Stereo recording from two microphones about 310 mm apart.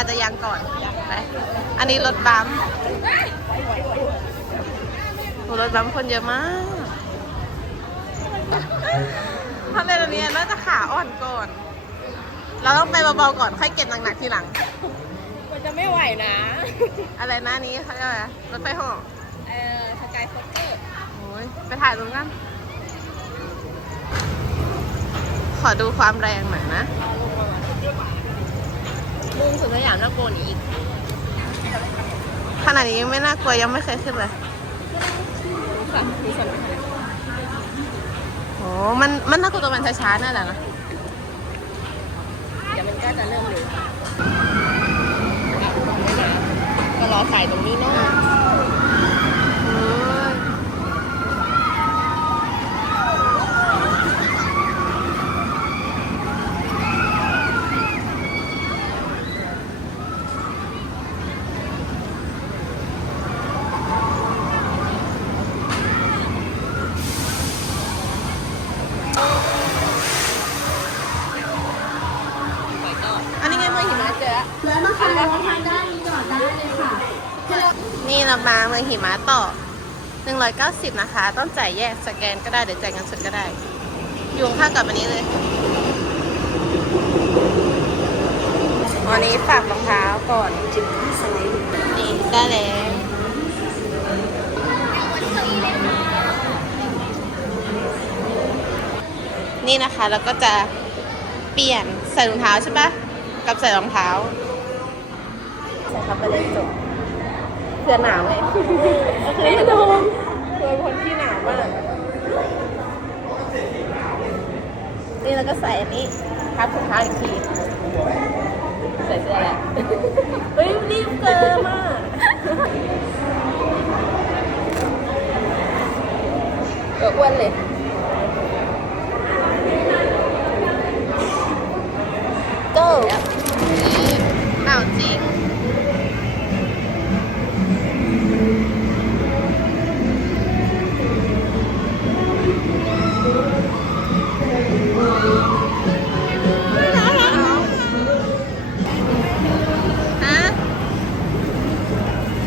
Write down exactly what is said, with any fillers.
จะยังก่อนไปอันนี้รถบัมรถบัมคนเยอะมากถ้าเล่นอันนี้น่าจะขาอ่อนก่อนเราต้องไปเบาๆก่อนค่อยเก็บหนักๆทีหลังมันจะไม่ไหวนะอะไรนะนี้เขาเรียกอะไรรถไฟเหาะเออสกายโฟเกอร์โอ้ยไปถ่ายตรงนั้นขอดูความแรงหน่อยนะมุ่งสุดสยามน่ากลัวนี้อีกขนาดนี้ยังไม่น่ากลัวยังไม่เคยขึ้นเลยค่ะมีส่วนไหนโอ้มันมันน่ากลัวตัวมันช้าๆน่าจะนะเดี๋ยวมันก็จะเริ่มเร็วก็รอถ่ายตรงนี้เนาะแล้วนะคะแล้วทางด้านนี้จอดได้เลยค่ะนี่เรามาเมืองหิมะต่อหนึ่งร้อยเก้าสิบนะคะต้องจ่ายแยกสแกนก็ได้เดี๋ยวจ่ายเงินสดก็ได้อยู่ข้างกับอันนี้เลยวันนี้ฝากรองเท้าก่อนนี่ได้แล้วนี่นะคะแล้วก็จะเปลี่ยนใส่รองเท้าใช่ปะกับใส่รองเท้าใส่เข้าไปเลยจบเสื้อหนาวไงก็คือให้ดูเป็นคนที่หนาวมากนี่แล้วก็ใส่อันนี้ทับถุงเท้าอีกทีใส่เสื้อแหละเฮ้ยรีบเกินมากก็อ้วนเลยgo หนาวจริง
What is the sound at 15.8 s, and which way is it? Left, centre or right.
A woman's voice, left.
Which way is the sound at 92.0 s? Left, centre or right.
Centre.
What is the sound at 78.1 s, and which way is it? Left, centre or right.
A woman's voice, centre.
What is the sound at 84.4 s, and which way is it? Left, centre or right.
A woman's voice, centre.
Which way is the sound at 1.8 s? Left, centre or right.
Centre.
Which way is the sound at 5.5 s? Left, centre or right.
Centre.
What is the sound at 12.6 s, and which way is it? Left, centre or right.
A woman's voice, centre.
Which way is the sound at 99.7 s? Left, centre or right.
Centre.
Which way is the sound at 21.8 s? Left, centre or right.
Centre.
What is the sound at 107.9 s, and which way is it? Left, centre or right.
A woman's voice, centre.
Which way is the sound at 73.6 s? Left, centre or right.
Centre.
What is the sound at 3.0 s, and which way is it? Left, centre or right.
A woman's voice, left.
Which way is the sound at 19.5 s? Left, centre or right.
Left.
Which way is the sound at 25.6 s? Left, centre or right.
Centre.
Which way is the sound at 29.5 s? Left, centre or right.
Left.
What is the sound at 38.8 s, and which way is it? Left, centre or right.
Speech, centre.